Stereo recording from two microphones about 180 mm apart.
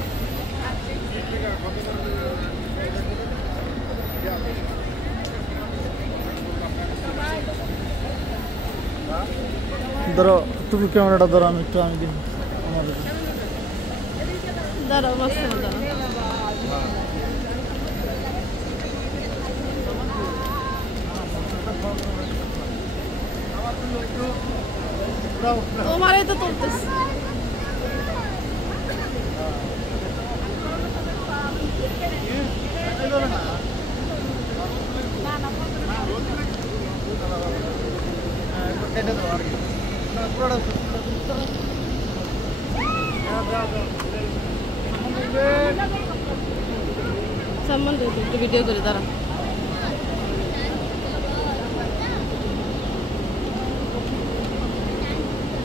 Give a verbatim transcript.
ধরো তুমি ক্যামেরাটা ধরো আমি একটু আমি দিই আমাদের ধরো বসে ধরো তোমারই তো তুলতেছি এটা তো আর কি না পুরোটা সামান দে একটু ভিডিও করে দাঁড়া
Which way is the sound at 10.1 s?
15° right (ahead or behind).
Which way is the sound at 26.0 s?
30° left (ahead or behind).